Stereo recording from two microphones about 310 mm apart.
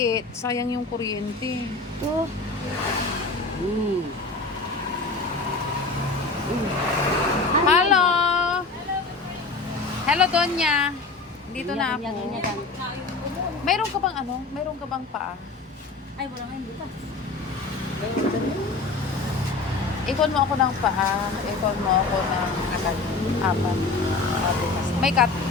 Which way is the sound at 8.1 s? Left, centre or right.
Centre.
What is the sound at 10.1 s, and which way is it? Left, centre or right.
Speech, centre.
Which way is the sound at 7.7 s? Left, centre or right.
Left.